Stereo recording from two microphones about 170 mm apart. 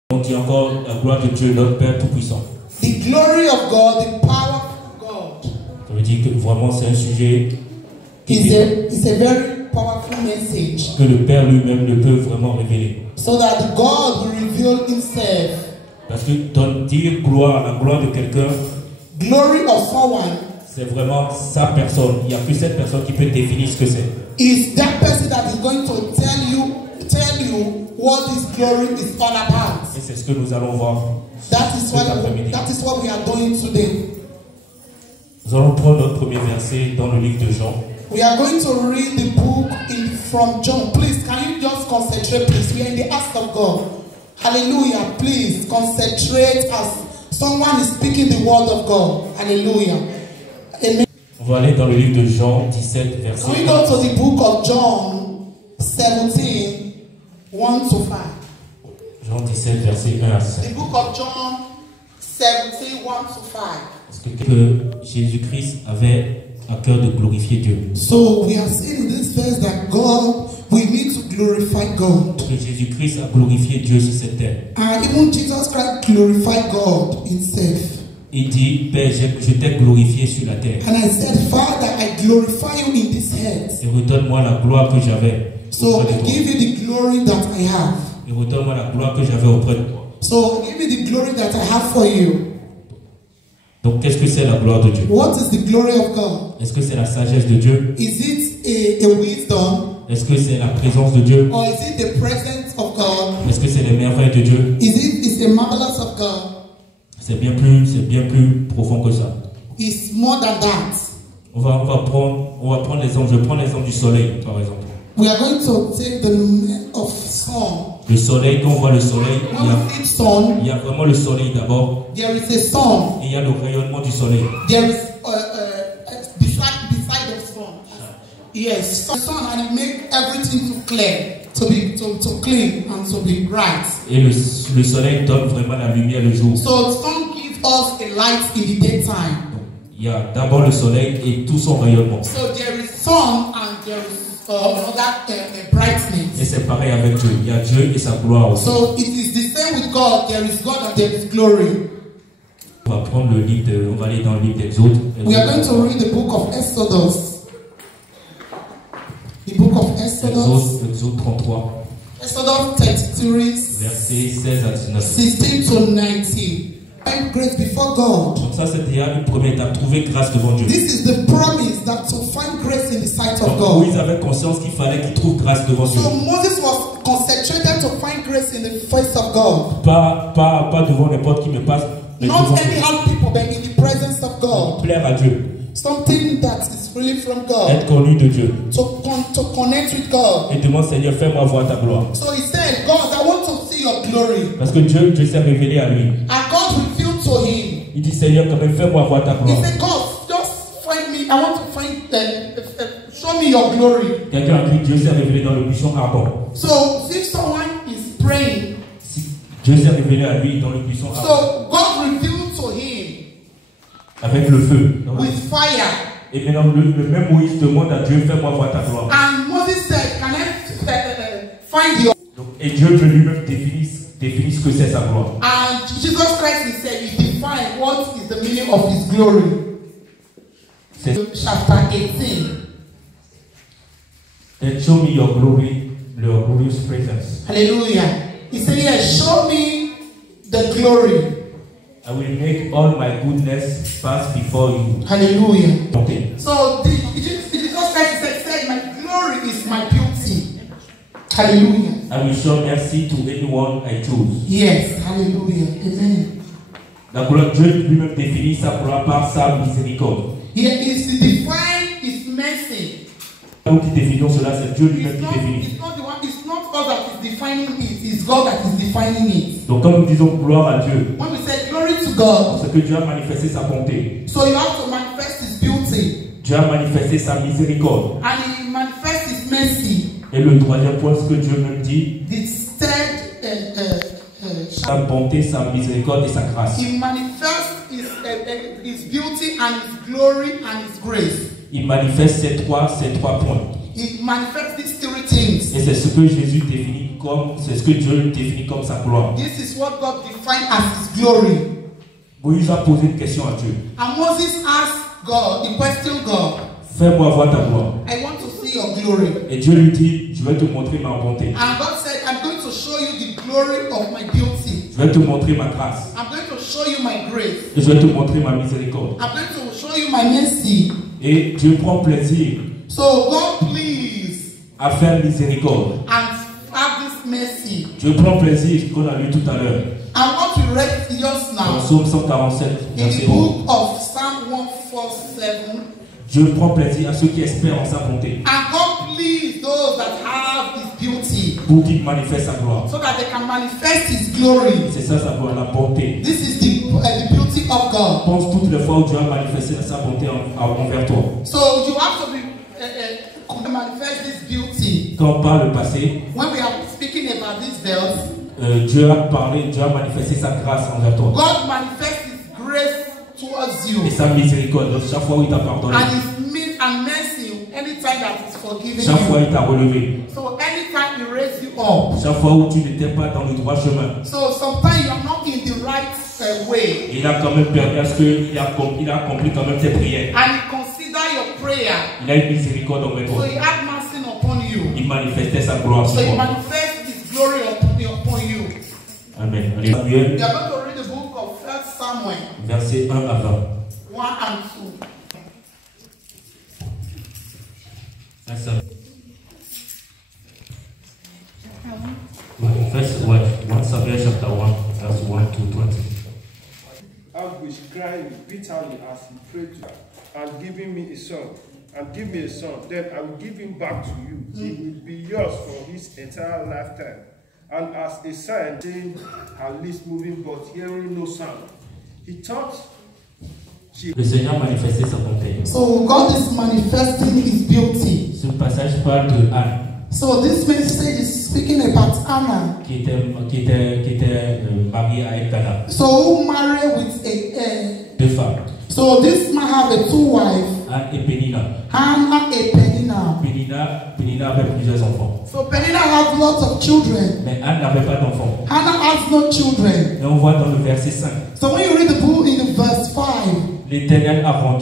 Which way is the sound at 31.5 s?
45° left (ahead or behind).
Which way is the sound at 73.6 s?
45° left (ahead or behind).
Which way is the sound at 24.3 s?
50° left (ahead or behind).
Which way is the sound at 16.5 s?
40° left (ahead or behind).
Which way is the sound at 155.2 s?
35° left (ahead or behind).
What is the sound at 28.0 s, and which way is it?
Speech, 40° left (ahead or behind).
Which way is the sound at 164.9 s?
35° left (ahead or behind).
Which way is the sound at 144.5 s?
35° left (ahead or behind).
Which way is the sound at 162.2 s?
35° left (ahead or behind).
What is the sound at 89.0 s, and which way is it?
Speech, 45° left (ahead or behind).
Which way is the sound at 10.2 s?
40° left (ahead or behind).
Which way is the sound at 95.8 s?
40° left (ahead or behind).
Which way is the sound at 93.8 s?
40° left (ahead or behind).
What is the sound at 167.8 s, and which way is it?
Music, 45° left (ahead or behind).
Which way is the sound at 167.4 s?
40° left (ahead or behind).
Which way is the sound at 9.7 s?
40° left (ahead or behind).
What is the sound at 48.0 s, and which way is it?
A man's voice, 45° left (ahead or behind).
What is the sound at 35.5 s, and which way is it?
Speech, 45° left (ahead or behind).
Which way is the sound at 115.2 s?
40° left (ahead or behind).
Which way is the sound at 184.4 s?
45° left (ahead or behind).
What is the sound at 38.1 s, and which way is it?
Speech, 45° left (ahead or behind).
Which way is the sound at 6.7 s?
45° left (ahead or behind).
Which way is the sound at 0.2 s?
40° left (ahead or behind).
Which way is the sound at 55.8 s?
45° left (ahead or behind).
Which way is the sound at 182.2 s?
40° left (ahead or behind).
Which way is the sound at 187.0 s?
45° left (ahead or behind).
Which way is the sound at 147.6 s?
35° left (ahead or behind).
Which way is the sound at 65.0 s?
40° left (ahead or behind).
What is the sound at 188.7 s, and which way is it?
Speech, 45° left (ahead or behind).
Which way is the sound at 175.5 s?
40° left (ahead or behind).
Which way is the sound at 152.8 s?
Centre (ahead or behind).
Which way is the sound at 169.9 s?
45° left (ahead or behind).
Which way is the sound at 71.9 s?
45° left (ahead or behind).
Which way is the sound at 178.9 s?
45° left (ahead or behind).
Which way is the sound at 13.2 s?
45° left (ahead or behind).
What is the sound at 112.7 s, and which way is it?
A man's voice, 40° left (ahead or behind).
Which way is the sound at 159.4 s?
35° left (ahead or behind).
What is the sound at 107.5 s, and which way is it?
A man's voice, 35° left (ahead or behind).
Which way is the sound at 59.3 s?
40° left (ahead or behind).